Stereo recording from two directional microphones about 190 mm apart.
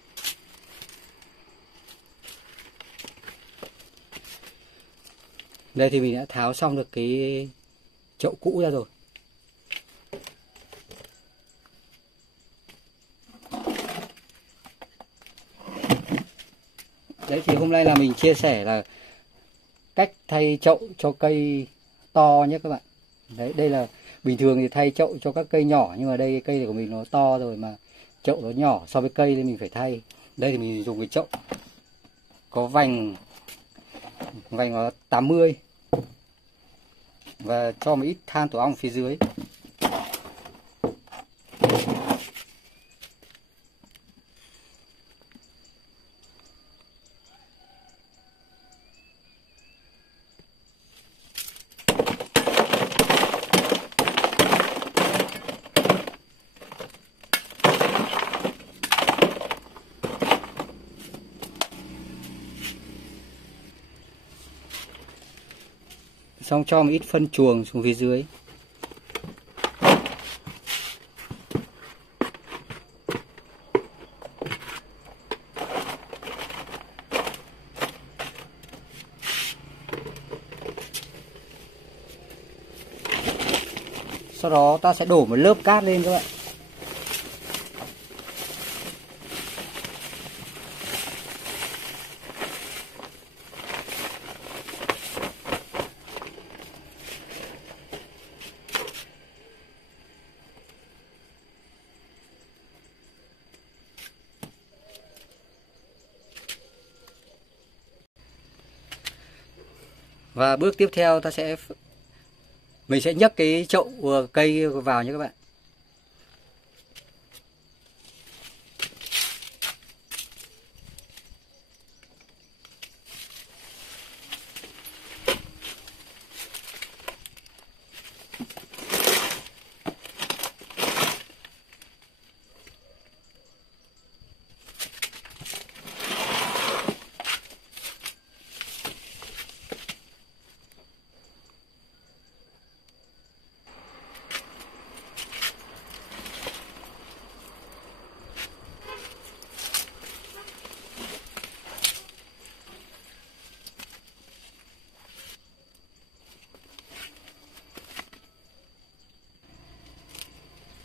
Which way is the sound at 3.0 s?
30° right (ahead or behind).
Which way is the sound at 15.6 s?
40° right (ahead or behind).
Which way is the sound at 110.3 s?
Centre (ahead or behind).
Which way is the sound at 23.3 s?
25° right (ahead or behind).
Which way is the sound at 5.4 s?
35° right (ahead or behind).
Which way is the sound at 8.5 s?
30° right (ahead or behind).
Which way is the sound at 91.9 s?
15° right (ahead or behind).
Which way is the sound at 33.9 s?
20° right (ahead or behind).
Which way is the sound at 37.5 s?
20° right (ahead or behind).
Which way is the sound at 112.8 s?
Centre (ahead or behind).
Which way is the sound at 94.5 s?
Centre (ahead or behind).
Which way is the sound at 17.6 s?
35° right (ahead or behind).